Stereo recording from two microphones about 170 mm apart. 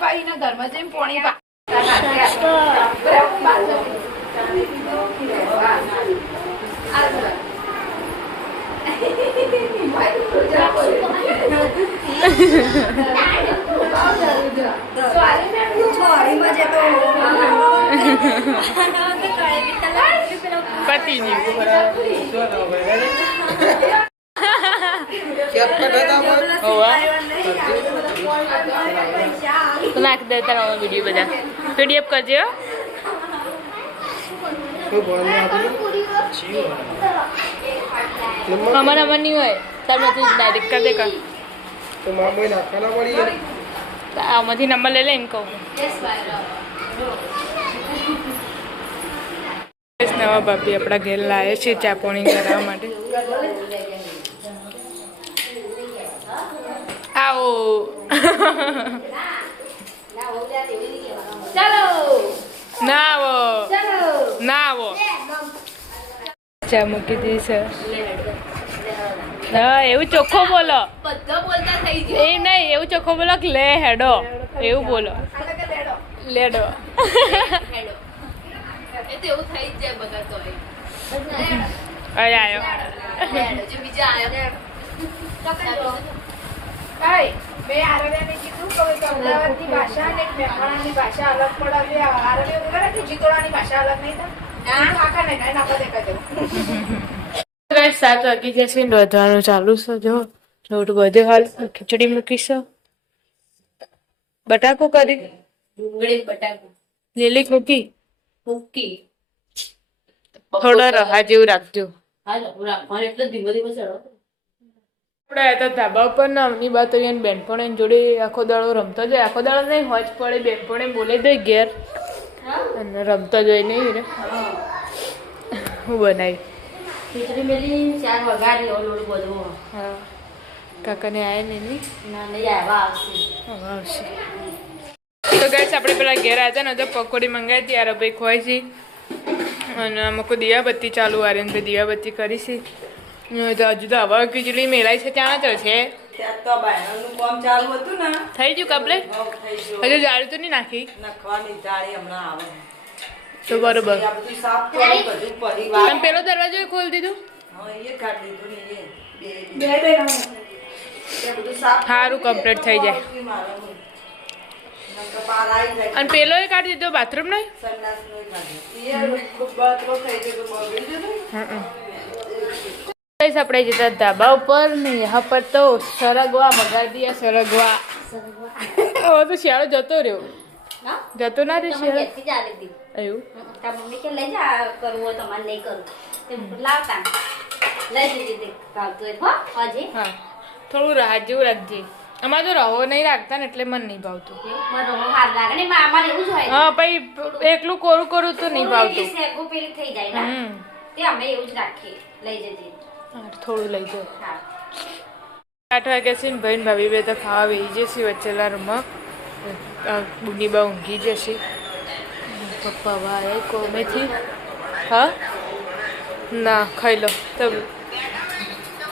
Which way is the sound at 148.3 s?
5° left (ahead or behind).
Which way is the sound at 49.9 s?
5° left (ahead or behind).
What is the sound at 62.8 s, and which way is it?
Speech, centre (ahead or behind).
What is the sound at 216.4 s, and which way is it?
Speech, 5° left (ahead or behind).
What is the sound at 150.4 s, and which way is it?
A woman's voice, 10° right (ahead or behind).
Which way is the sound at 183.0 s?
25° left (ahead or behind).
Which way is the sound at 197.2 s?
10° right (ahead or behind).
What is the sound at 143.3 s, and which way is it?
Speech, 20° left (ahead or behind).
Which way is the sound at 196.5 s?
5° right (ahead or behind).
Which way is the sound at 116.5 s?
20° left (ahead or behind).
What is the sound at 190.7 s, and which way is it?
A woman's voice, 40° left (ahead or behind).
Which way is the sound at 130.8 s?
15° left (ahead or behind).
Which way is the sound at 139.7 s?
5° right (ahead or behind).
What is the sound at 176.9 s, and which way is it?
A woman's voice, 40° left (ahead or behind).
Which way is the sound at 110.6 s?
5° right (ahead or behind).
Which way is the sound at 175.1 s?
10° right (ahead or behind).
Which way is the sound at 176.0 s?
20° left (ahead or behind).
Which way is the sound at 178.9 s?
40° left (ahead or behind).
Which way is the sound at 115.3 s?
Centre (ahead or behind).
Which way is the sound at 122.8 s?
20° left (ahead or behind).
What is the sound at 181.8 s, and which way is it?
A woman's voice, 5° left (ahead or behind).